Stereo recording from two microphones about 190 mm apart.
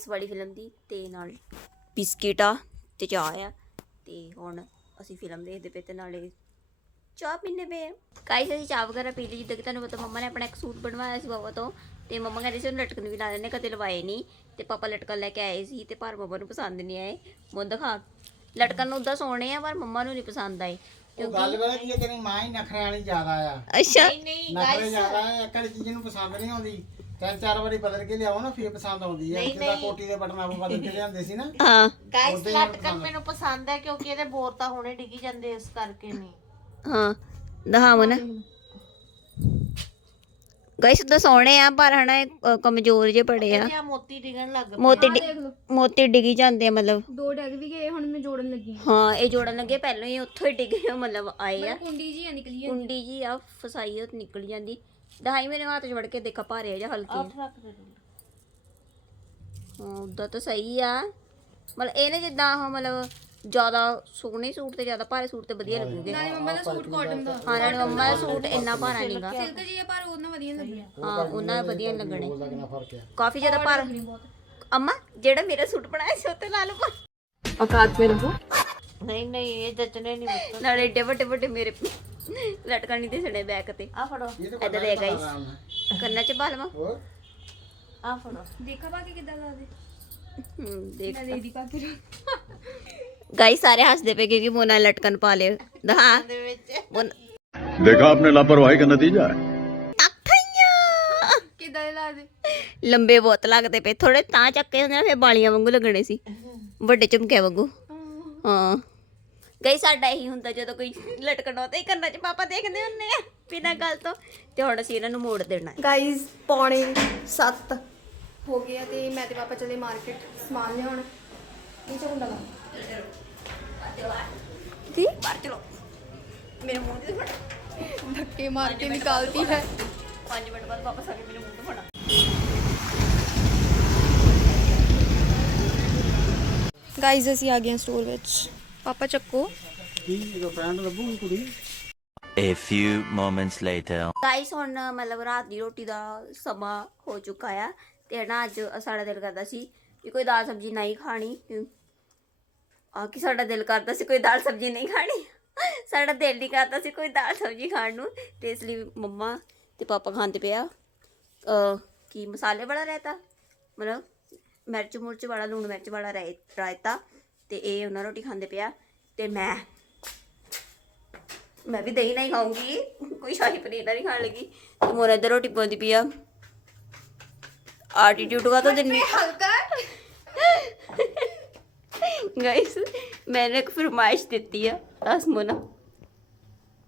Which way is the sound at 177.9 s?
5° left (ahead or behind).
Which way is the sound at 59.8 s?
15° right (ahead or behind).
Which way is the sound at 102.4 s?
60° left (ahead or behind).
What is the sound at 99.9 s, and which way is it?
Music, 55° left (ahead or behind).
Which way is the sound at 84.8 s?
15° right (ahead or behind).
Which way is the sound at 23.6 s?
40° left (ahead or behind).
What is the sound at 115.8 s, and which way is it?
A woman's voice, 10° left (ahead or behind).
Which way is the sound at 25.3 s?
35° left (ahead or behind).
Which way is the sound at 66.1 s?
65° right (ahead or behind).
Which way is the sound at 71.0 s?
20° right (ahead or behind).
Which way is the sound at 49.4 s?
15° right (ahead or behind).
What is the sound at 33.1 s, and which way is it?
A woman's voice, 10° right (ahead or behind).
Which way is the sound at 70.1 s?
65° right (ahead or behind).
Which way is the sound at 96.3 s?
55° right (ahead or behind).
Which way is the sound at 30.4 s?
45° right (ahead or behind).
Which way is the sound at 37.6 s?
55° left (ahead or behind).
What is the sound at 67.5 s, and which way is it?
Speech, 15° right (ahead or behind).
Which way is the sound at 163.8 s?
15° right (ahead or behind).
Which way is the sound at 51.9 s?
60° right (ahead or behind).